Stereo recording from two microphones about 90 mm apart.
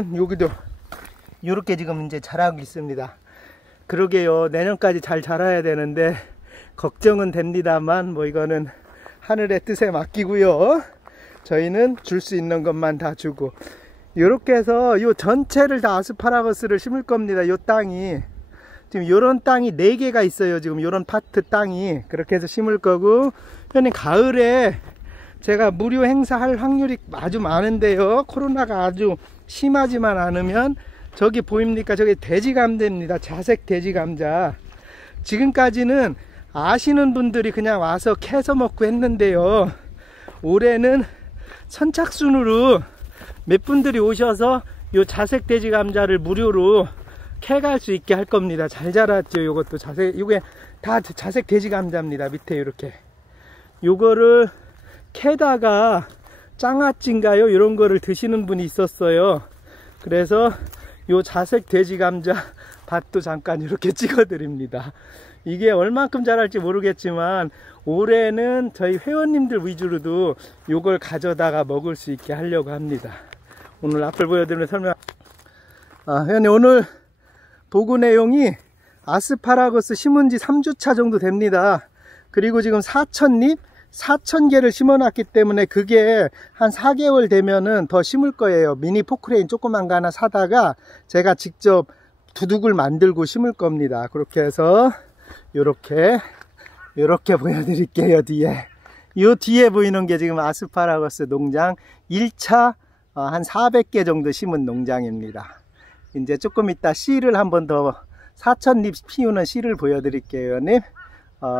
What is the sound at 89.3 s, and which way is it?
Speech, centre (ahead or behind).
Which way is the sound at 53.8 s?
25° left (ahead or behind).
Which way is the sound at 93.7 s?
15° left (ahead or behind).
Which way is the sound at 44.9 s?
15° left (ahead or behind).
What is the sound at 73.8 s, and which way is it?
Speech, 15° left (ahead or behind).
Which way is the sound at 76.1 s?
Centre (ahead or behind).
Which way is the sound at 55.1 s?
15° left (ahead or behind).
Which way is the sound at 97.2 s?
15° left (ahead or behind).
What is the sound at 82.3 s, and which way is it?
Speech, 5° left (ahead or behind).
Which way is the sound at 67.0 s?
10° left (ahead or behind).